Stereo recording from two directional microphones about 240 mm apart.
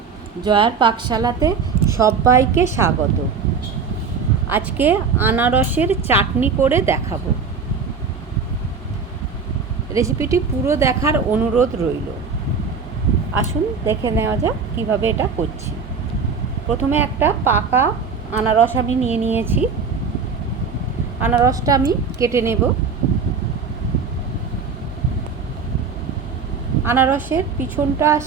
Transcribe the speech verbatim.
জয়ার পাকশালাতে সবাইকে স্বাগত। আজকে আনারসের চাটনি করে দেখাবো। রেসিপিটি পুরো দেখার অনুরোধ রইল। আসুন দেখে নেওয়া যাক কীভাবে এটা করছি। প্রথমে একটা পাকা আনারস আমি নিয়ে নিয়েছি। আনারসটা আমি কেটে নেব। আনারসের পিছনটা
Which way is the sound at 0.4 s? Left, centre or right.
Centre.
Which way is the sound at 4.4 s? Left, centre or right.
Centre.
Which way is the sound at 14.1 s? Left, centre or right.
Centre.